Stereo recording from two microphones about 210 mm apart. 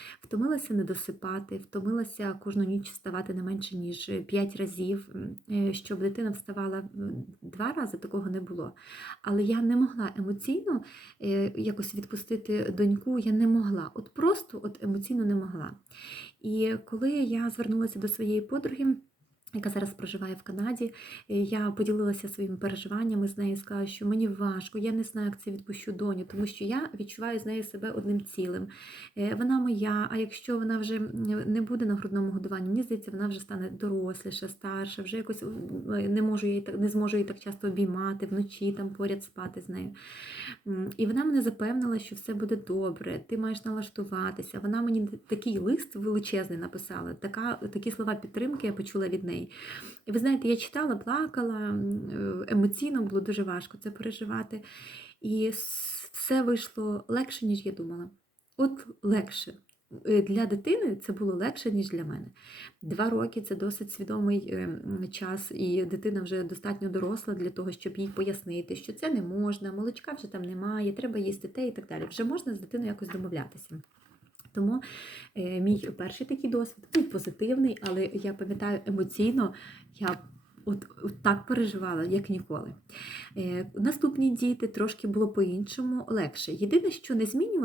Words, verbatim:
Втомилася не досипати, втомилася кожну ніч вставати не менше, ніж п'ять разів. Щоб дитина вставала два рази, такого не було. Але я не могла емоційно якось відпустити доньку, я не могла. От просто от емоційно не могла. І коли я звернулася до своєї подруги, яка зараз проживає в Канаді, я поділилася своїми переживаннями з нею, сказала, що мені важко, я не знаю, як це відпущу доню, тому що я відчуваю з нею себе одним цілим. Вона моя, а якщо вона вже не буде на грудному годуванні, мені здається, вона вже стане доросліша, старша, вже якось не можу її, не зможу її так часто обіймати, вночі там поряд спати з нею. І вона мене запевнила, що все буде добре, ти маєш налаштуватися. Вона мені такий лист величезний написала, така, такі слова підтримки я почула від неї. І ви знаєте, я читала, плакала, емоційно було дуже важко це переживати. І все вийшло легше, ніж я думала. От легше. Для дитини це було легше, ніж для мене. Два роки – це досить свідомий час, і дитина вже достатньо доросла для того, щоб їй пояснити, що це не можна, молочка вже там немає, треба їсти те і так далі. Вже можна з дитиною якось домовлятися. Тому е, мій перший такий досвід був позитивний, але я пам'ятаю, емоційно я от, от так переживала, як ніколи. Е, наступні діти трошки було по-іншому, легше. Єдине, що не змінювало,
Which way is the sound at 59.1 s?
55° left (ahead or behind).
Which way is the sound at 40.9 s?
55° left (ahead or behind).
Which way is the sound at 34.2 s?
60° left (ahead or behind).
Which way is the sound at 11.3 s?
50° left (ahead or behind).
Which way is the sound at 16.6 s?
55° left (ahead or behind).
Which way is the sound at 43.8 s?
55° left (ahead or behind).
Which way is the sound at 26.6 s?
55° left (ahead or behind).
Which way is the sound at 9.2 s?
55° left (ahead or behind).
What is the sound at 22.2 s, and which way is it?
Speech, 55° left (ahead or behind).